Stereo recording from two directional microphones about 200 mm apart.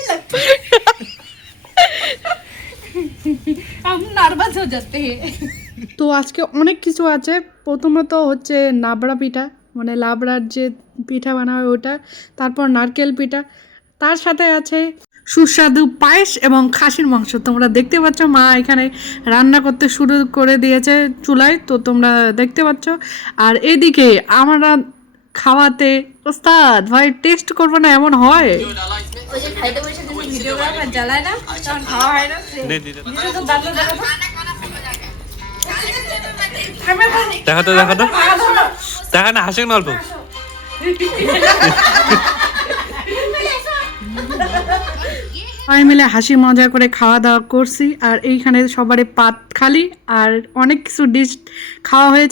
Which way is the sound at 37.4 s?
5° left (ahead or behind).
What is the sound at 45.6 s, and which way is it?
Speech, 30° left (ahead or behind).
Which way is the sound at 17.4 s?
30° left (ahead or behind).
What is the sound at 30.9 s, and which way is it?
A woman's voice, 10° right (ahead or behind).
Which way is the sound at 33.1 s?
25° left (ahead or behind).